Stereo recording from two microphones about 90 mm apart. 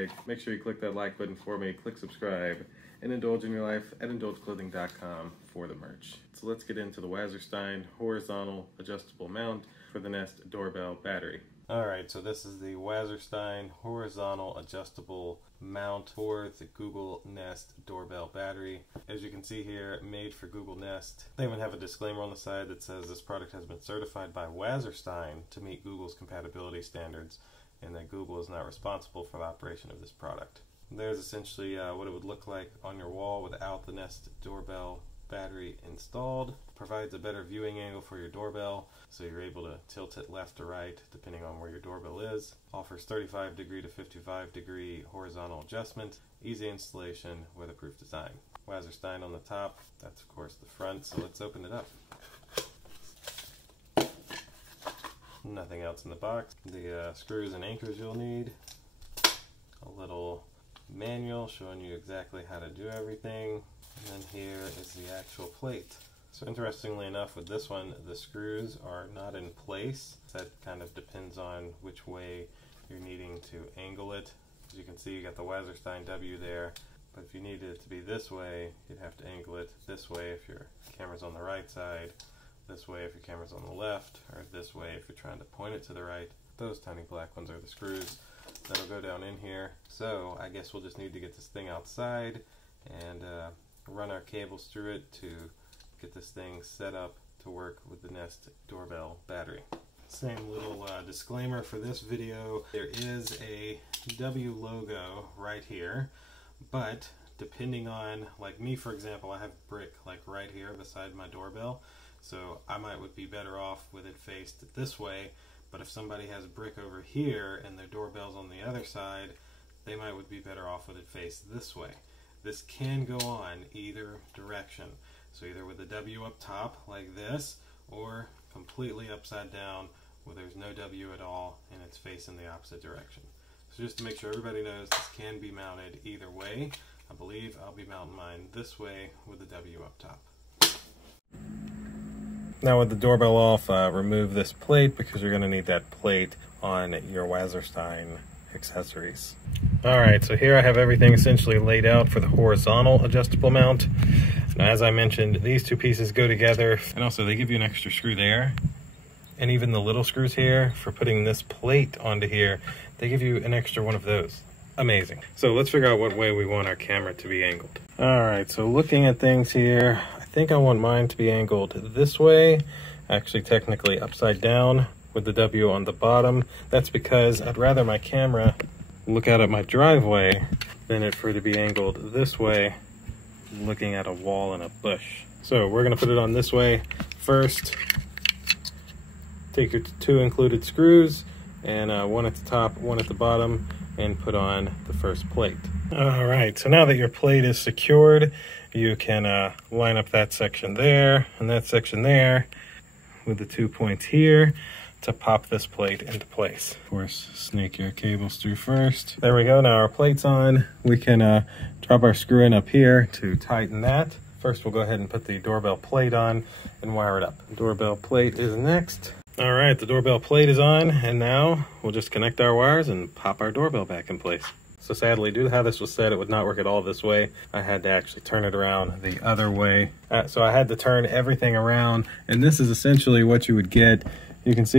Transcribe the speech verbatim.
Make sure you click that like button for me, click subscribe, and indulge in your life at indulge clothing dot com for the merch. So let's get into the Wazerstein horizontal adjustable mount for the Nest doorbell battery. Alright, so this is the Wazerstein horizontal adjustable mount for the Google Nest doorbell battery. As you can see here, made for Google Nest. They even have a disclaimer on the side that says this product has been certified by Wazerstein to meet Google's compatibility standards, and that Google is not responsible for the operation of this product. There's essentially uh, what it would look like on your wall without the Nest doorbell battery installed. Provides a better viewing angle for your doorbell, so you're able to tilt it left to right depending on where your doorbell is. Offers thirty-five degree to fifty-five degree horizontal adjustment, easy installation, weatherproof design. Wazerstein on the top, that's of course the front, so let's open it up. Nothing else in the box. The uh, screws and anchors you'll need. A little manual showing you exactly how to do everything. And then here is the actual plate. So interestingly enough, with this one, the screws are not in place. That kind of depends on which way you're needing to angle it. As you can see, you got the Wazerstein W there, but if you needed it to be this way, you'd have to angle it this way if your camera's on the right side, this way if your camera's on the left, or this way if you're trying to point it to the right. Those tiny black ones are the screws that'll go down in here. So I guess we'll just need to get this thing outside and uh, run our cables through it to get this thing set up to work with the Nest doorbell battery. Same little uh, disclaimer for this video. There is a W logo right here, but depending on, like me for example, I have brick like right here beside my doorbell, so I might would be better off with it faced this way, but if somebody has brick over here and their doorbell's on the other side, they might would be better off with it faced this way. This can go on either direction, so either with the W up top like this, or completely upside down where there's no W at all and it's facing the opposite direction. So just to make sure everybody knows, this can be mounted either way. I believe I'll be mounting mine this way with the W up top. Now with the doorbell off, uh, remove this plate because you're going to need that plate on your Wazerstein accessories. Alright, so here I have everything essentially laid out for the horizontal adjustable mount. Now as I mentioned, these two pieces go together, and also they give you an extra screw there, and even the little screws here for putting this plate onto here, they give you an extra one of those. Amazing. So let's figure out what way we want our camera to be angled. Alright, so looking at things here, I think I want mine to be angled this way, actually technically upside down with the W on the bottom. That's because I'd rather my camera look out at my driveway than it for it to be angled this way, looking at a wall and a bush. So we're going to put it on this way first. Take your two included screws, and uh, one at the top, one at the bottom, and put on the first plate. Alright, so now that your plate is secured, you can uh, line up that section there and that section there with the two points here to pop this plate into place. Of course, snake your cables through first. There we go, now our plate's on. We can uh, drop our screw in up here to tighten that. First we'll go ahead and put the doorbell plate on and wire it up. The doorbell plate is next. Alright, the doorbell plate is on, and now we'll just connect our wires and pop our doorbell back in place. So sadly, due to how this was set, it would not work at all this way. I had to actually turn it around the other way. Uh, so I had to turn everything around, and this is essentially what you would get. You can see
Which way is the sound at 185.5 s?
80° left.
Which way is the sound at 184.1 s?
Centre (ahead or behind).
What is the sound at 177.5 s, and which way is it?
Speech, 55° left (ahead or behind).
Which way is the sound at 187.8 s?
70° left (ahead or behind).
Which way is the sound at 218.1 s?
50° left (ahead or behind).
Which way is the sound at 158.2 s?
5° right (ahead or behind).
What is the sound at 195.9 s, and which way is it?
Speech, 25° left (ahead or behind).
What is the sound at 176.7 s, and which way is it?
Speech, 70° left (ahead or behind).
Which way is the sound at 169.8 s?
65° left (ahead or behind).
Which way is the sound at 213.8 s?
50° left (ahead or behind).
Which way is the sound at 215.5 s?
25° left (ahead or behind).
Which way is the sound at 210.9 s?
15° left (ahead or behind).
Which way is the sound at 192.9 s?
70° left (ahead or behind).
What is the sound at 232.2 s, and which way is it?
Speech, 80° left.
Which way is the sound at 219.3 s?
25° left (ahead or behind).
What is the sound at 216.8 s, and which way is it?
Speech, 50° left (ahead or behind).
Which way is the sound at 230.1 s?
35° left (ahead or behind).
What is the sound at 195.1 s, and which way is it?
Speech, 80° left.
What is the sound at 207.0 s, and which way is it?
Speech, 85° left.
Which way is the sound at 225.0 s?
45° left (ahead or behind).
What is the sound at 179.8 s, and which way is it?
Speech, 90° left.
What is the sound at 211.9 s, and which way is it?
Speech, 15° left (ahead or behind).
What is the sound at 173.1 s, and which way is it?
Speech, 70° left (ahead or behind).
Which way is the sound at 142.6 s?
55° left (ahead or behind).